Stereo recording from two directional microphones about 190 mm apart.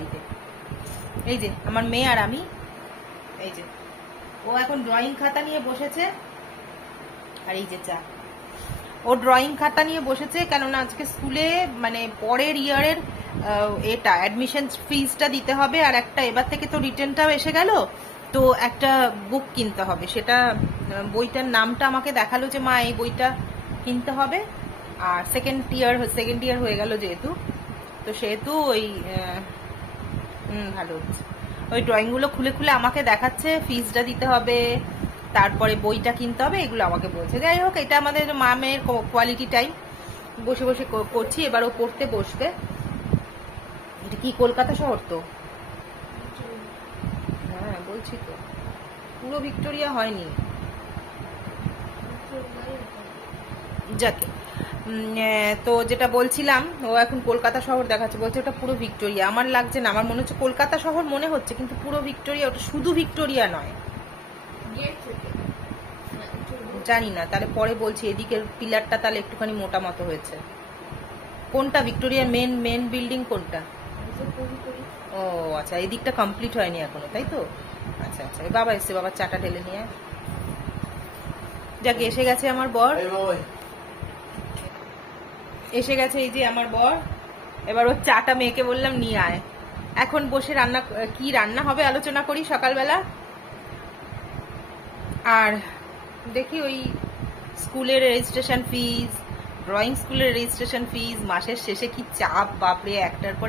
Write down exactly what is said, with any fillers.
এই যে আমার মেয়ে আর আমি, এই যে ও এখন ড্রয়িং খাতা নিয়ে বসেছে, আর এই যে চা। ও ড্রয়িং খাতা নিয়ে বসেছে কেননা আজকে স্কুলে মানে পরের ইয়ারের এটা অ্যাডমিশন ফিজটা দিতে হবে, আর একটা এবার থেকে তো রিটার্নটাও এসে গেল, তো একটা বুক কিনতে হবে। সেটা বইটার নামটা আমাকে দেখালো যে মা এই বইটা কিনতে হবে, আর সেকেন্ড ইয়ার সেকেন্ড ইয়ার হয়ে গেল যেহেতু, তো সেহেতু ওই হুম ভালো হচ্ছে, ওই ড্রয়িংগুলো খুলে খুলে আমাকে দেখাচ্ছে, ফিজটা দিতে হবে, তারপরে বইটা কিনতে হবে, এগুলো আমাকে বলছে। যাই হোক, এটা আমাদের মামের কোয়ালিটি টাইম, বসে বসে করছি। এবার ও পড়তে বসবে। এটা কি কলকাতা শহর তো? হ্যাঁ বলছি তো, পুরো ভিক্টোরিয়া হয়নি। যাকে তো যেটা বলছিলাম, ও এখন কলকাতা শহর দেখাচ্ছে, বলছে ওটা পুরো ভিক্টোরিয়া। আমার লাগছে না, আমার মনে হচ্ছে কলকাতা শহর মনে হচ্ছে, কিন্তু পুরো ভিক্টোরিয়া, ওটা শুধু ভিক্টোরিয়া নয়। জানি না, তাহলে পরে বলছি। এদিকের পিলারটা তাহলে একটুখানি মোটা মতো হয়েছে। কোনটা ভিক্টোরিয়ার মেন মেন বিল্ডিং কোনটা? ও আচ্ছা, এই দিকটা কমপ্লিট হয়নি এখনো, তাই তো? আচ্ছা আচ্ছা, বাবা এসছে, বাবার চাটা ঢেলে নিয়ে। যাক, এসে গেছে আমার বর, এসে গেছে এই যে আমার বর। এবার ওর চাটা মেয়েকে বললাম নিয়ে আয়। এখন বসে রান্না, কি রান্না হবে আলোচনা করি সকালবেলা, আর দেখি ওই স্কুলের রেজিস্ট্রেশন ফিজ, ড্রয়িং স্কুলের রেজিস্ট্রেশন ফিজ, মাসের শেষে কি চাপ, বাপরে, একটার পর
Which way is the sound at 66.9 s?
Centre (ahead or behind).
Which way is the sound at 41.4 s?
10° right (ahead or behind).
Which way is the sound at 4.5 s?
45° left (ahead or behind).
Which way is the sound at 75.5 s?
Centre (ahead or behind).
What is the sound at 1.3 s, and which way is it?
A woman's voice, 5° right (ahead or behind).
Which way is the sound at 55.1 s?
Centre (ahead or behind).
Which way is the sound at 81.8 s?
Centre (ahead or behind).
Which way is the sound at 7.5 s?
40° left (ahead or behind).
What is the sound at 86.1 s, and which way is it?
A woman's voice, 40° left (ahead or behind).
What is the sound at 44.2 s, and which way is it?
Speech, 10° right (ahead or behind).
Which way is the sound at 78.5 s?
Centre (ahead or behind).